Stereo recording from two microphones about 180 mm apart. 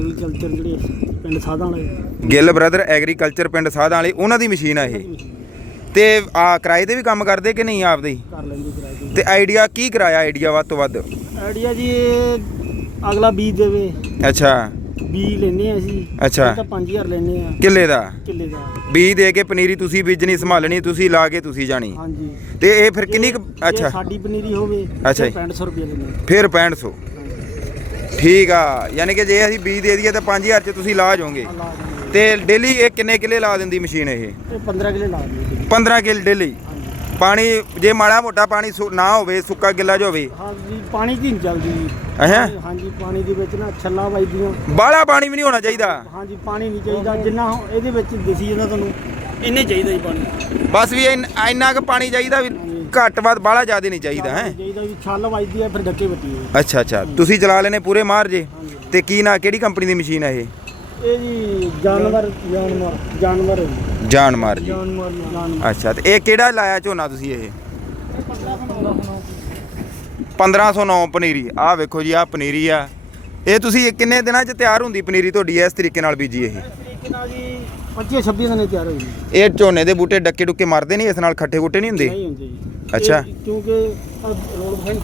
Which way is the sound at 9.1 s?
15° left (ahead or behind).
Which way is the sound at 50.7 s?
Centre (ahead or behind).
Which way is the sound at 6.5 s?
20° left (ahead or behind).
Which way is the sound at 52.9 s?
15° left (ahead or behind).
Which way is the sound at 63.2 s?
45° left (ahead or behind).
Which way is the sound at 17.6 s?
10° left (ahead or behind).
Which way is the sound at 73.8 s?
15° left (ahead or behind).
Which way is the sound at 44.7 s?
10° left (ahead or behind).